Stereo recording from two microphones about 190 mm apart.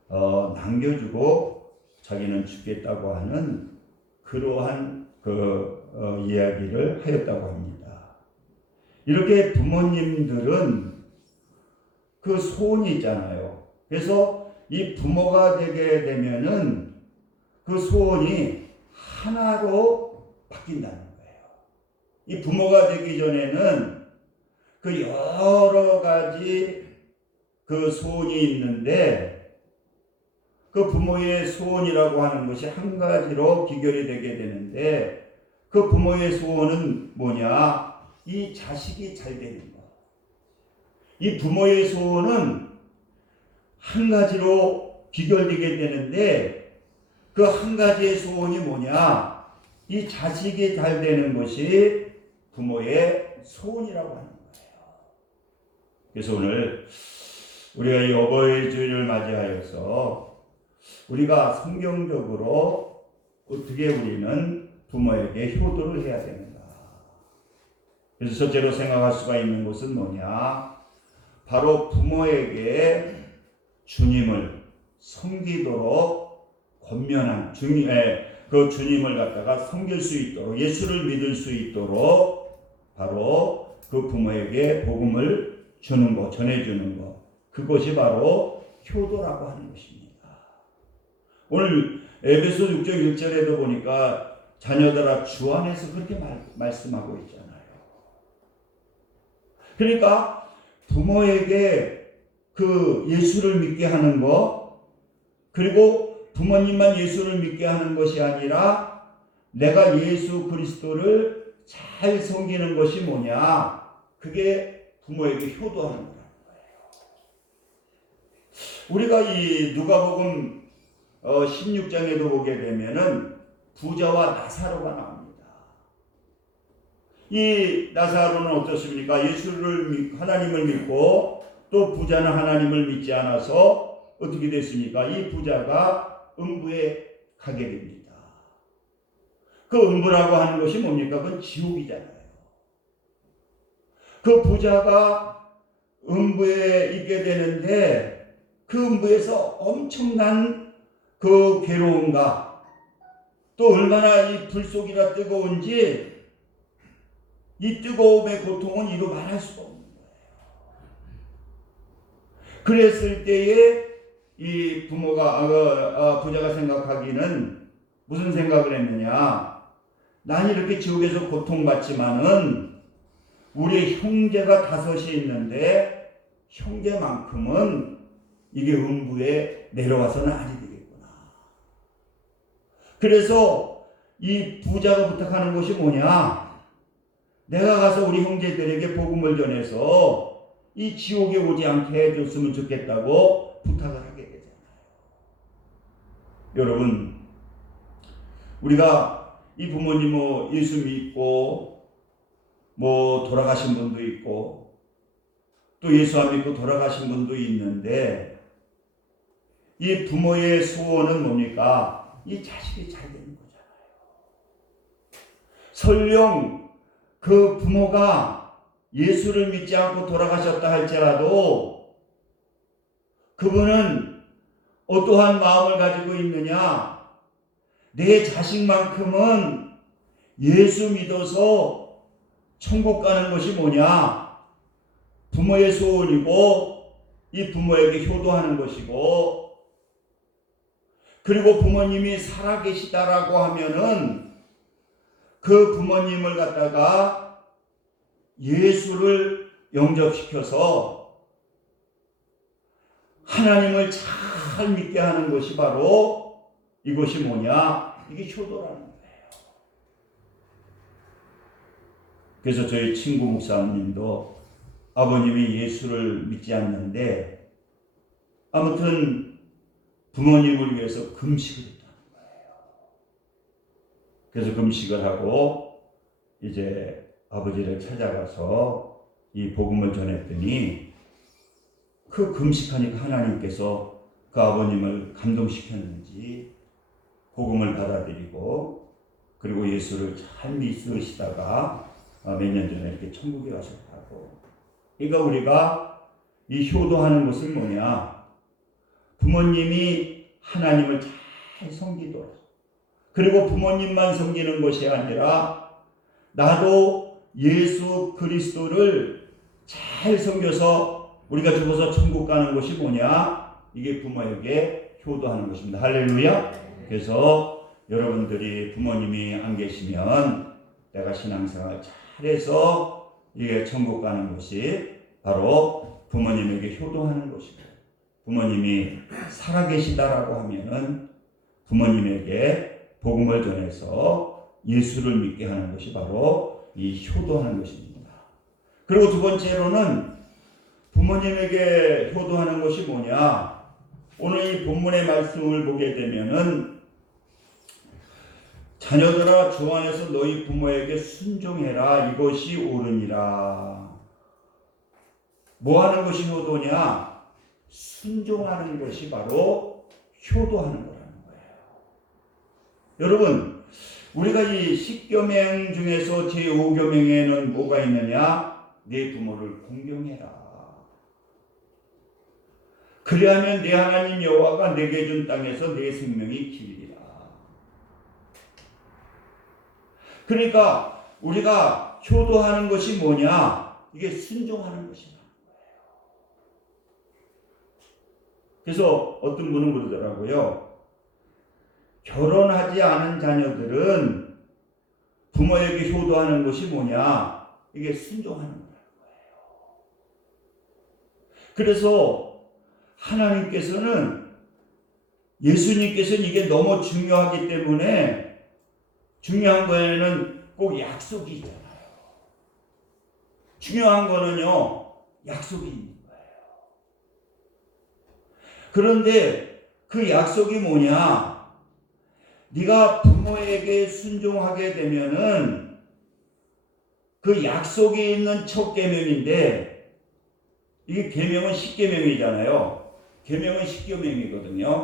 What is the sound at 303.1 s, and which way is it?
A man's voice, 55° left (ahead or behind).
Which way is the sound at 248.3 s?
55° left (ahead or behind).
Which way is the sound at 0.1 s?
55° left (ahead or behind).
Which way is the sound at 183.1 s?
55° left (ahead or behind).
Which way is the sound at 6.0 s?
55° left (ahead or behind).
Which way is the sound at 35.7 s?
55° left (ahead or behind).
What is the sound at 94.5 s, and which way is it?
A man's voice, 55° left (ahead or behind).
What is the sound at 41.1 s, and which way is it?
Mantra, 55° left (ahead or behind).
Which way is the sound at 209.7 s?
55° left (ahead or behind).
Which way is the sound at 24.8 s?
55° left (ahead or behind).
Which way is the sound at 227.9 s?
55° left (ahead or behind).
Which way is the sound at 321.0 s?
55° left (ahead or behind).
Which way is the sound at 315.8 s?
55° left (ahead or behind).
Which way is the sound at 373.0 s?
55° left (ahead or behind).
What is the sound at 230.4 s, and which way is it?
A man's voice, 55° left (ahead or behind).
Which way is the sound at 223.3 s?
55° left (ahead or behind).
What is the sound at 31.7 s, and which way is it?
Mantra, 55° left (ahead or behind).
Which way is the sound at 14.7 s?
55° left (ahead or behind).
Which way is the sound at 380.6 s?
55° left (ahead or behind).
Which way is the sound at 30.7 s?
55° left (ahead or behind).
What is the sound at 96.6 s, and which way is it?
A man's voice, 60° left (ahead or behind).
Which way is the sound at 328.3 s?
55° left (ahead or behind).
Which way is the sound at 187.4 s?
55° left (ahead or behind).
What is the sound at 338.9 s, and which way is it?
Speech, 55° left (ahead or behind).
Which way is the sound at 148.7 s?
55° left (ahead or behind).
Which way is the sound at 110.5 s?
55° left (ahead or behind).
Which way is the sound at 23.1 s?
55° left (ahead or behind).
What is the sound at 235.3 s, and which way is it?
A man's voice, 55° left (ahead or behind).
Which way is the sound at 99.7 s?
55° left (ahead or behind).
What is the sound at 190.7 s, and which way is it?
A man's voice, 55° left (ahead or behind).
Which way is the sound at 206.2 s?
55° left (ahead or behind).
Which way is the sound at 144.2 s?
55° left (ahead or behind).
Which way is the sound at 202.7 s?
55° left (ahead or behind).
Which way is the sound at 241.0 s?
55° left (ahead or behind).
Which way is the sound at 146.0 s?
55° left (ahead or behind).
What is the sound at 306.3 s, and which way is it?
A man's voice, 55° left (ahead or behind).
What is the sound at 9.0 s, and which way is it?
A man's voice, 55° left (ahead or behind).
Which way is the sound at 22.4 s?
55° left (ahead or behind).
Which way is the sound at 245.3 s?
55° left (ahead or behind).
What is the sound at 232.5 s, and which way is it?
A man's voice, 55° left (ahead or behind).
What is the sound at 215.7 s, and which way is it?
A man's voice, 55° left (ahead or behind).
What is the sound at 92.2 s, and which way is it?
A man's voice, 55° left (ahead or behind).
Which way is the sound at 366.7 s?
55° left (ahead or behind).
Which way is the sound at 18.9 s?
55° left (ahead or behind).